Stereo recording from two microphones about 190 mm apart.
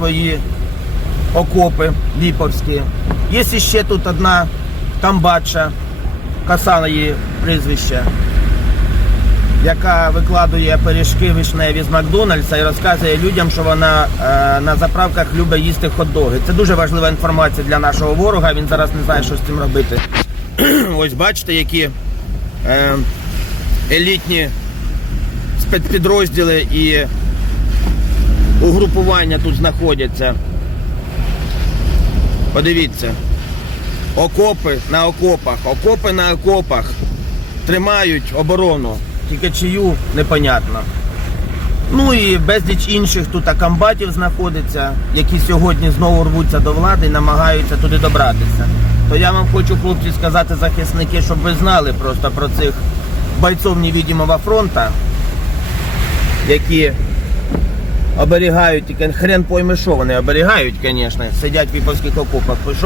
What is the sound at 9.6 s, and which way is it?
Speech, 15° left (ahead or behind).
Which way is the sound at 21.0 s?
45° left (ahead or behind).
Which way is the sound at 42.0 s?
10° left (ahead or behind).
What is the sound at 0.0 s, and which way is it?
Speech, 15° left (ahead or behind).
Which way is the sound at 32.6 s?
55° left (ahead or behind).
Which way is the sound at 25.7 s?
50° left (ahead or behind).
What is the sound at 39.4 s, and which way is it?
Speech, 10° left (ahead or behind).